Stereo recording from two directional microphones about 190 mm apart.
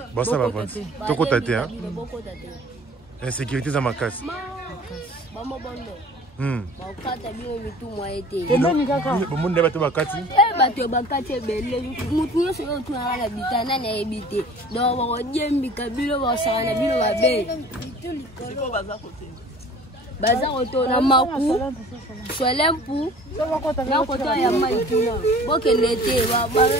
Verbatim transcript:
Bossa Bavansi. Toko tate, hein? Insécurité dans ma casse. Hmm. Comment Mikaka? Bon, on est bakati. Eh, bateau bakati belé. Mutu se yo tu na la bitana na ebité. Donc on diem bikabilo ba sala bilo ba be. C'est quoi bazar côté? Bazar auto na maku. Solempu. Na côté ya maituna. Boke l'été ba ba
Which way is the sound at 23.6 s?
20° left (ahead or behind).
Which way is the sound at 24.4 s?
35° left (ahead or behind).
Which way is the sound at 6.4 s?
10° left (ahead or behind).